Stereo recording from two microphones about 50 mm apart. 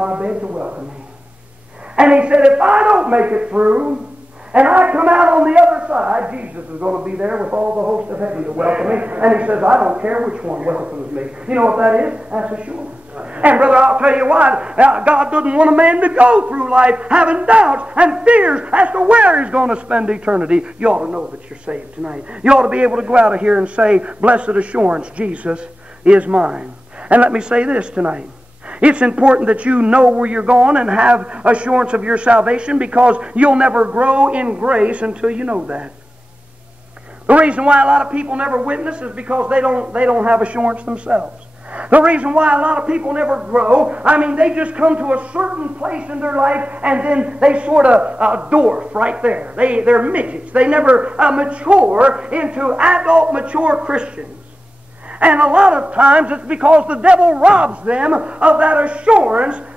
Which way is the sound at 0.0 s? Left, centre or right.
Right.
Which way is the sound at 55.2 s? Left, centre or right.
Right.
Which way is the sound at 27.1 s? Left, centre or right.
Right.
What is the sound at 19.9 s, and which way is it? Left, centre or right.
A man's voice, right.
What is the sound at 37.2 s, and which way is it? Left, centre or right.
A man's voice, right.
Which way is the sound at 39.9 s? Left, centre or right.
Right.